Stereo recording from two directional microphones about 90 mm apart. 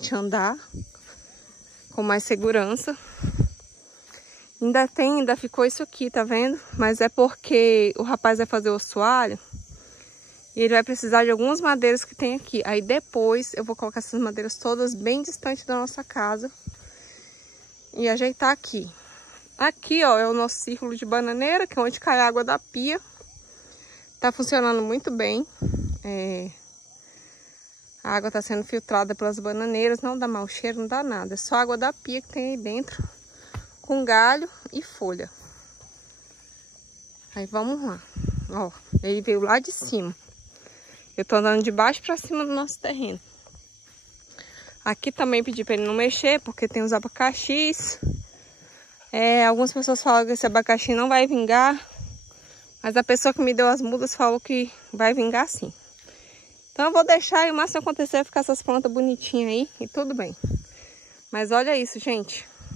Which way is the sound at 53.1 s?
30° left (ahead or behind).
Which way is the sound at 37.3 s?
50° left (ahead or behind).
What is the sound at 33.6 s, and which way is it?
Speech, 40° left (ahead or behind).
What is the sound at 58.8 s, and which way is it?
Speech, 30° right (ahead or behind).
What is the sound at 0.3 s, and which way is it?
Speech, 70° left (ahead or behind).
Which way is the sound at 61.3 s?
20° left (ahead or behind).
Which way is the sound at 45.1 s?
15° left (ahead or behind).